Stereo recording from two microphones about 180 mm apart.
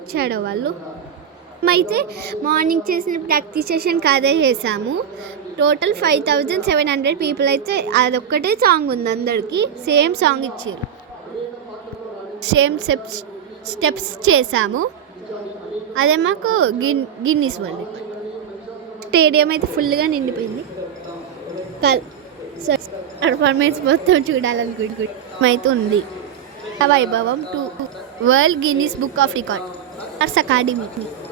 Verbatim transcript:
వచ్చాడు వాళ్ళు. అయితే మార్నింగ్ చేసిన ప్రాక్టీస్ సెషన్కి అదే చేసాము. Total five thousand seven hundred people అయితే అదొక్కటే సాంగ్ ఉంది, అందరికీ సేమ్ సాంగ్ ఇచ్చారు, సేమ్ స్టెప్స్ స్టెప్స్ చేసాము. అదే మాకు గిన్ గిన్నీస్ వరల్డ్ రికార్డ్. స్టేడియం అయితే ఫుల్గా నిండిపోయింది. కల్ పర్ఫార్మెన్స్ మొత్తం చూడాలనుకుంటున్నాం అయితే ఉంది. వైభవం to world Guinness book of record academy.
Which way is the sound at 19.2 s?
60° right (ahead or behind).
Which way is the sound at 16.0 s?
90° right.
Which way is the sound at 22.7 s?
80° right.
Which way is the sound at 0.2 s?
60° right (ahead or behind).